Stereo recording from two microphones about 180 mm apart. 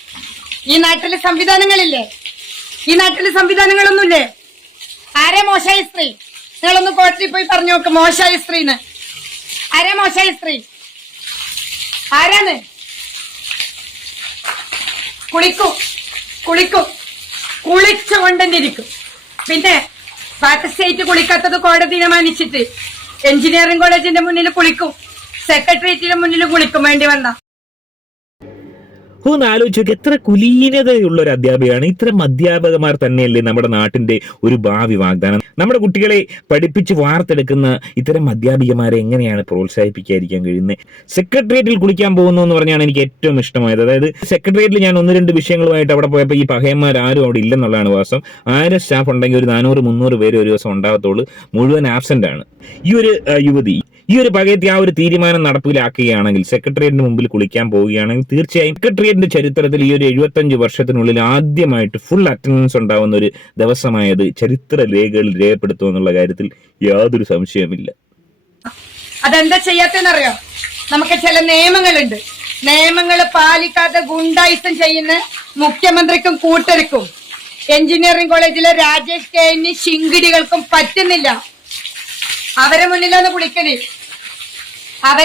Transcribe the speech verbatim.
ഈ നാട്ടിലെ സംവിധാനങ്ങളില്ലേ? ഈ നാട്ടിലെ സംവിധാനങ്ങളൊന്നുമില്ലേ? ആരെ മോശമായ സ്ത്രീ? നിങ്ങളൊന്ന് കോടതി പോയി പറഞ്ഞു നോക്ക് മോശമായ സ്ത്രീന്ന്. ആരെ മോശമായ സ്ത്രീ? ആരാണ്? കുളിക്കും കുളിക്കും കുളിച്ചുകൊണ്ടിരിക്കും. പിന്നെ പാർട്ടിസ്റ്റേറ്റ് കുളിക്കാത്തത് കോടതി തീരുമാനിച്ചിട്ട് എഞ്ചിനീയറിംഗ് കോളേജിന്റെ മുന്നിൽ കുളിക്കും, സെക്രട്ടേറിയറ്റിന്റെ മുന്നിൽ കുളിക്കും വേണ്ടി വന്ന. ഒന്ന് ആലോചിച്ചു നോക്കി, എത്ര കുലീനതയുള്ള ഒരു അധ്യാപികയാണ്. ഇത്തരം അധ്യാപകമാർ തന്നെയല്ലേ നമ്മുടെ നാട്ടിന്റെ ഒരു ഭാവി വാഗ്ദാനം. നമ്മുടെ കുട്ടികളെ പഠിപ്പിച്ച് വാർത്തെടുക്കുന്ന ഇത്തരം അധ്യാപികമാരെ എങ്ങനെയാണ് പ്രോത്സാഹിപ്പിക്കാതിരിക്കാൻ കഴിയുന്നത്? സെക്രട്ടേറിയറ്റിൽ കുളിക്കാൻ പോകുന്നു എന്ന് പറഞ്ഞാണ് എനിക്ക് ഏറ്റവും ഇഷ്ടമായത്. അതായത് സെക്രട്ടേറിയറ്റിൽ ഞാൻ ഒന്ന് രണ്ട് വിഷയങ്ങളുമായിട്ട് അവിടെ പോയപ്പോൾ ഈ പഹയന്മാർ ആരും അവിടെ ഇല്ലെന്നുള്ളതാണ് വാസ്തവം. ആയിരം സ്റ്റാഫ് ഉണ്ടെങ്കിൽ ഒരു നാനൂറ് മുന്നൂറ് പേര് ഒരു ദിവസം ഉണ്ടാകത്തുള്ളൂ, മുഴുവൻ ആബ്സെന്റ് ആണ്. ഈ ഒരു യുവതി ഈ ഒരു പകയത്തി ആ ഒരു തീരുമാനം നടപ്പിലാക്കുകയാണെങ്കിൽ, സെക്രട്ടേറിയറ്റിന് മുമ്പിൽ കുളിക്കാൻ പോവുകയാണെങ്കിൽ, തീർച്ചയായും സെക്രട്ടേറിയറ്റിന്റെ ചരിത്രത്തിൽ ഈ ഒരു എഴുപത്തഞ്ച് വർഷത്തിനുള്ളിൽ ആദ്യമായിട്ട് ഫുൾ അറ്റൻഡൻസ് ഉണ്ടാവുന്ന ഒരു ദിവസമായത് ചരിത്ര രേഖകളിൽ രേഖപ്പെടുത്തുമെന്നുള്ള കാര്യത്തിൽ യാതൊരു സംശയമില്ല. അതെന്താ ചെയ്യാത്തെന്നറിയോ? നമുക്ക് ചില നിയമങ്ങളുണ്ട്. നിയമങ്ങൾ പാലിക്കാതെ ഗുണ്ടായിസം ചെയ്യുന്ന മുഖ്യമന്ത്രിക്കും കൂട്ടർക്കും എഞ്ചിനീയറിംഗ് കോളേജിലെ രാജേഷ് കെ എൻ ശിങ്കിടികൾക്കും പറ്റുന്നില്ല. അവരെ മുന്നിലാണ് കുളിക്കല്.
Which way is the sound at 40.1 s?
45° left (ahead or behind).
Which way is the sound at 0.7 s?
Centre (ahead or behind).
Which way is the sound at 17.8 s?
Centre (ahead or behind).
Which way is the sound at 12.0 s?
Centre (ahead or behind).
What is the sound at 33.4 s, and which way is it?
Speech, 45° left (ahead or behind).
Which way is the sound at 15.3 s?
Centre (ahead or behind).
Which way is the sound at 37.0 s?
45° left (ahead or behind).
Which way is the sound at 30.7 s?
45° left (ahead or behind).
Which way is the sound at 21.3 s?
Centre (ahead or behind).